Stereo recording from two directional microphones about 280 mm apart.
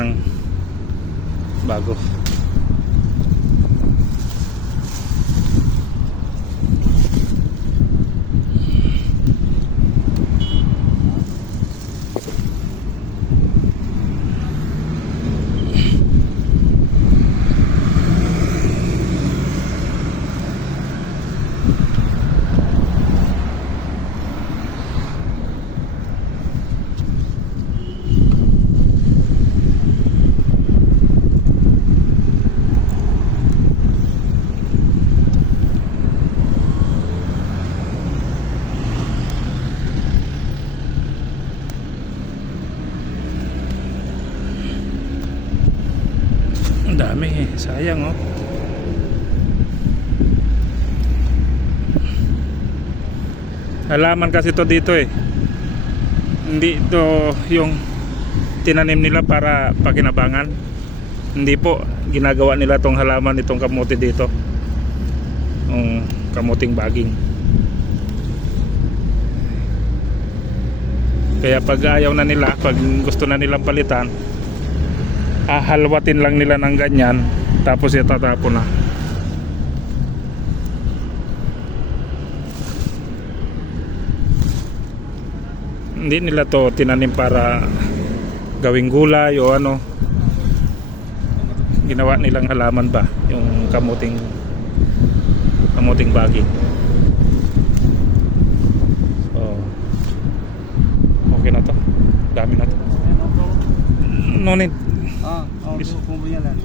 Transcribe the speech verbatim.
bago. Dami, sayang oh. Halaman kasi to dito eh. Hindi ito yung tinanim nila para pakinabangan. Hindi po, ginagawa nila tong halaman itong kamote dito. Yung kamuting baging. Kaya pag ayaw na nila, pag gusto na nilang palitan, hahalwatin lang nila ng ganyan, tapos itatapon na. Hindi nila to tinanim para gawing gulay o ano. Ginawa nilang halaman ba yung kamuting kamuting baging. So okay na to, dami na to. No need. Ah, oh,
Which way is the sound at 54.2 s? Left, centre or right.
Right.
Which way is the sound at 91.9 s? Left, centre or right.
Right.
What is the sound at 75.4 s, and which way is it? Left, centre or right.
Speech, right.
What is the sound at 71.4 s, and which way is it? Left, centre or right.
Speech, right.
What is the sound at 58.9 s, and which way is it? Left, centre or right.
Speech, right.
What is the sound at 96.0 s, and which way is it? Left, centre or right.
Speech, right.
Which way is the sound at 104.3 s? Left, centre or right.
Right.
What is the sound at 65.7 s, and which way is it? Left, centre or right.
Speech, right.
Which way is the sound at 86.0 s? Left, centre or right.
Right.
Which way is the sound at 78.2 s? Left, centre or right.
Right.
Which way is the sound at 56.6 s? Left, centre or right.
Right.